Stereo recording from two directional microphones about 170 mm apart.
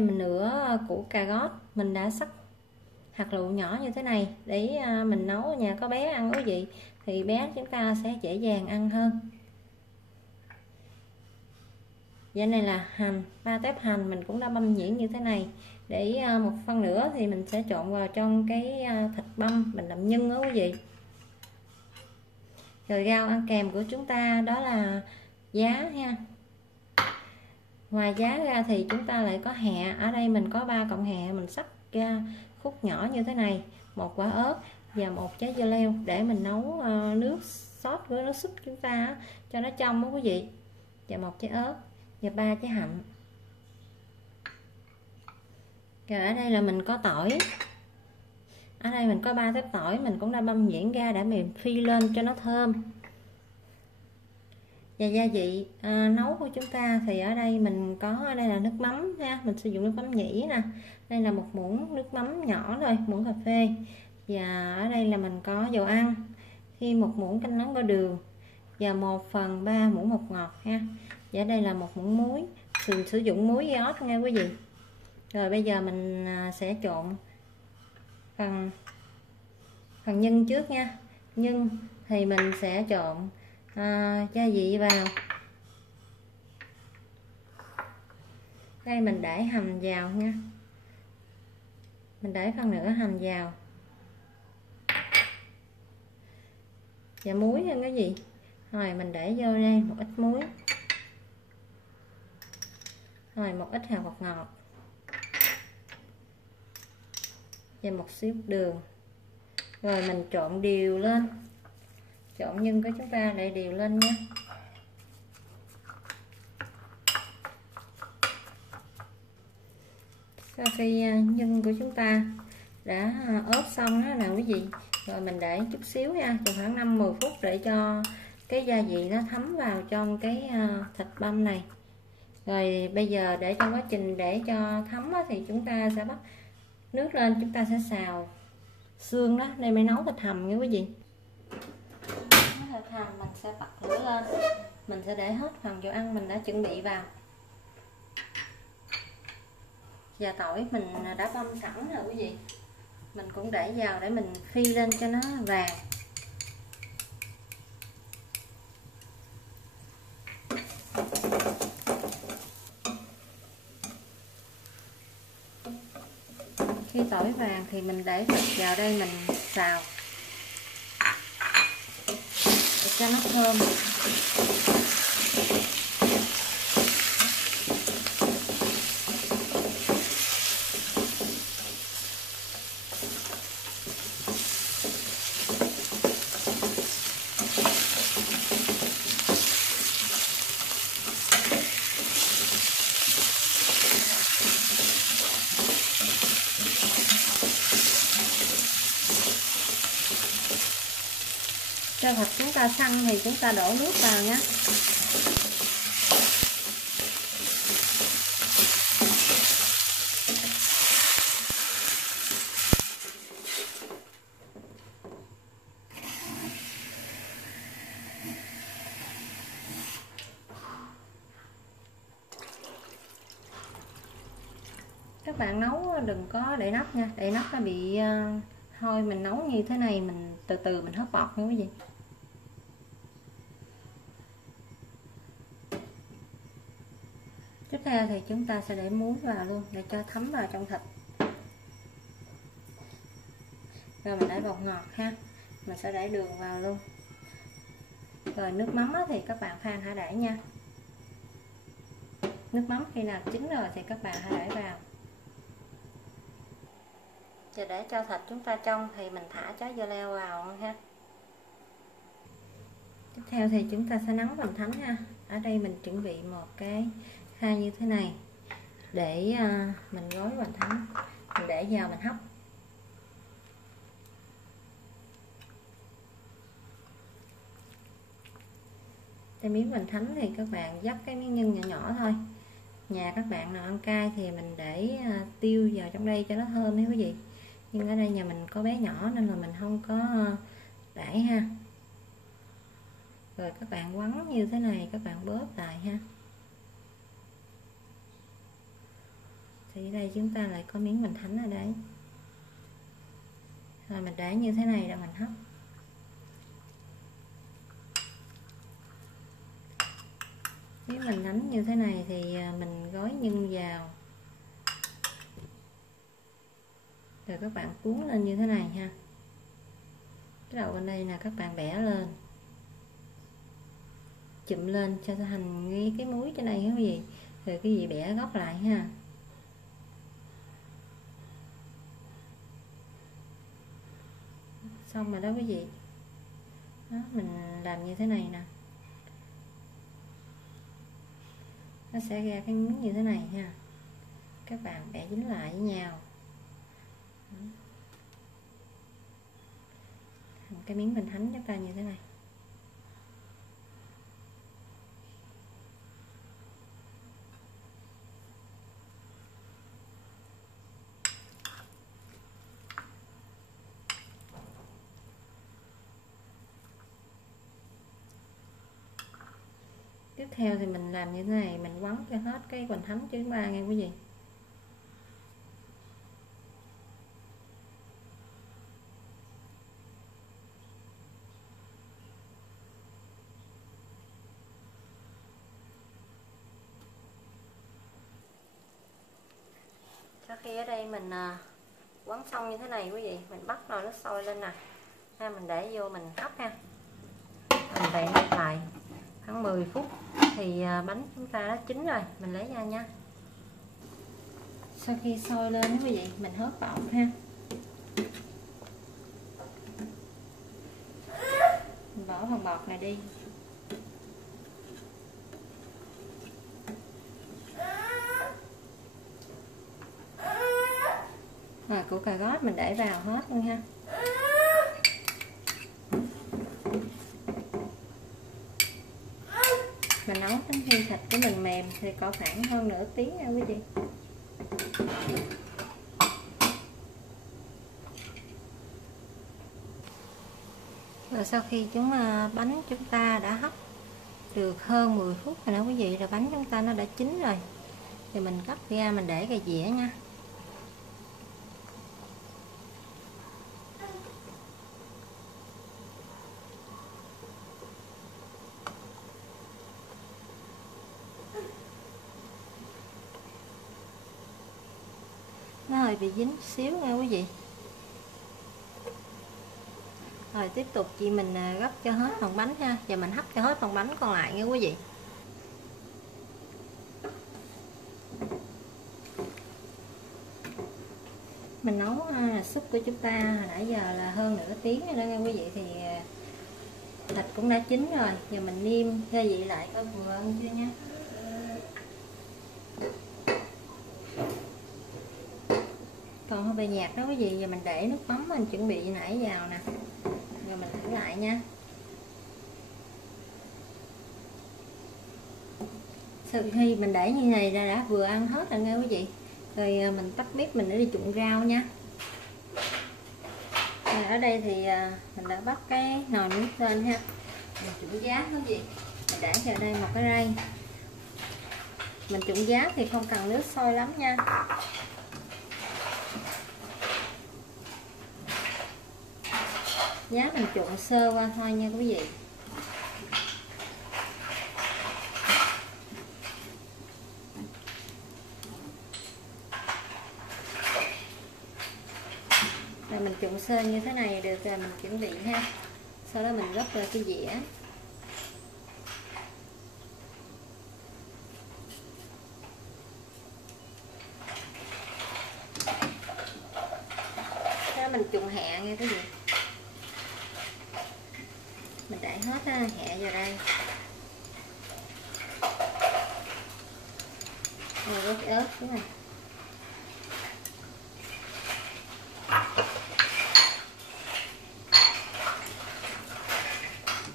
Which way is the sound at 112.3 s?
55° left (ahead or behind).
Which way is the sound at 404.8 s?
35° left (ahead or behind).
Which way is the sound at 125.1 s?
55° left (ahead or behind).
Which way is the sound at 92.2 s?
45° left (ahead or behind).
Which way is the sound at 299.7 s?
50° left (ahead or behind).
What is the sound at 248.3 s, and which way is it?
A woman's voice, 50° left (ahead or behind).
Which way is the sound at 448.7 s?
55° right (ahead or behind).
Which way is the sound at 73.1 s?
40° left (ahead or behind).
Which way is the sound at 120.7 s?
55° left (ahead or behind).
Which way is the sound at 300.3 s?
50° left (ahead or behind).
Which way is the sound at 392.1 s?
5° right (ahead or behind).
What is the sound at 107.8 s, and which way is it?
A woman's voice, 50° left (ahead or behind).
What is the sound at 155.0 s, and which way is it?
Dishes, 55° left (ahead or behind).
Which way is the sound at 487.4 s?
40° left (ahead or behind).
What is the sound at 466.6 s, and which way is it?
Speech, 50° right (ahead or behind).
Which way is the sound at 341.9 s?
45° left (ahead or behind).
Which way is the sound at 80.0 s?
45° left (ahead or behind).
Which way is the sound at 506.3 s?
50° left (ahead or behind).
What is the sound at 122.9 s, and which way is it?
Speech, 55° left (ahead or behind).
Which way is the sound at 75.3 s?
40° left (ahead or behind).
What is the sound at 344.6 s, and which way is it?
A woman's voice, 45° left (ahead or behind).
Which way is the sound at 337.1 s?
50° left (ahead or behind).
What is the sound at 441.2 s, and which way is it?
A woman's voice, 50° right (ahead or behind).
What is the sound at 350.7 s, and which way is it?
A woman's voice, 50° left (ahead or behind).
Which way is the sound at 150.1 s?
50° left (ahead or behind).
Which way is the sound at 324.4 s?
45° left (ahead or behind).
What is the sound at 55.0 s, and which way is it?
A woman's voice, 45° left (ahead or behind).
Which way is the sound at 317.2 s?
50° left (ahead or behind).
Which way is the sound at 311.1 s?
55° left (ahead or behind).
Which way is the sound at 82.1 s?
50° left (ahead or behind).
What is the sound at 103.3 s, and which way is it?
A woman's voice, 45° left (ahead or behind).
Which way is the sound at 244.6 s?
55° left (ahead or behind).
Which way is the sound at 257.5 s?
15° right (ahead or behind).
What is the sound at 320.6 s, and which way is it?
A woman's voice, 50° left (ahead or behind).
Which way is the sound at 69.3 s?
35° left (ahead or behind).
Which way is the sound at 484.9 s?
35° left (ahead or behind).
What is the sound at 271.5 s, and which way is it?
Speech, 55° left (ahead or behind).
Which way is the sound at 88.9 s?
50° left (ahead or behind).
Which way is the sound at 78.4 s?
45° left (ahead or behind).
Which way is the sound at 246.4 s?
60° left (ahead or behind).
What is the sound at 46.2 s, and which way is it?
A woman's voice, 45° left (ahead or behind).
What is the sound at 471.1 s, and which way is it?
Speech, 55° right (ahead or behind).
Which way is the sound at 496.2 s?
45° left (ahead or behind).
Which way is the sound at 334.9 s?
50° left (ahead or behind).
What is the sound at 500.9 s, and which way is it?
A woman's voice, 40° left (ahead or behind).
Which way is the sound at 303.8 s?
50° left (ahead or behind).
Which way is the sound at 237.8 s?
60° left (ahead or behind).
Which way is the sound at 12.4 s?
35° left (ahead or behind).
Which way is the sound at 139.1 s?
30° left (ahead or behind).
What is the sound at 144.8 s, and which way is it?
A woman's voice, 45° left (ahead or behind).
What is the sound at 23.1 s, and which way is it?
Speech, 40° left (ahead or behind).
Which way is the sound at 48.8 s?
40° left (ahead or behind).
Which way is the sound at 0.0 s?
40° left (ahead or behind).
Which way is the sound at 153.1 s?
55° left (ahead or behind).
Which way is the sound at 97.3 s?
50° left (ahead or behind).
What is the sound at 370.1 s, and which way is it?
A woman's voice, 50° left (ahead or behind).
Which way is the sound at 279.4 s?
55° left (ahead or behind).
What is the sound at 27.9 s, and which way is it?
A woman's voice, 40° left (ahead or behind).